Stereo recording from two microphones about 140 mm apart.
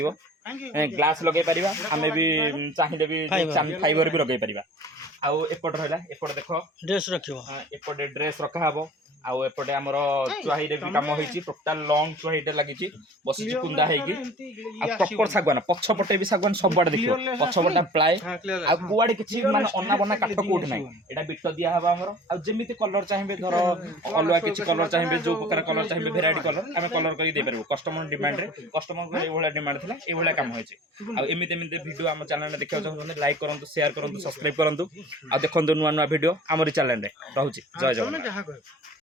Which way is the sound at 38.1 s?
15° right (ahead or behind).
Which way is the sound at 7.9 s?
25° right (ahead or behind).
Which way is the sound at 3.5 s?
35° right (ahead or behind).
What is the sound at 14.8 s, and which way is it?
Speech, 10° right (ahead or behind).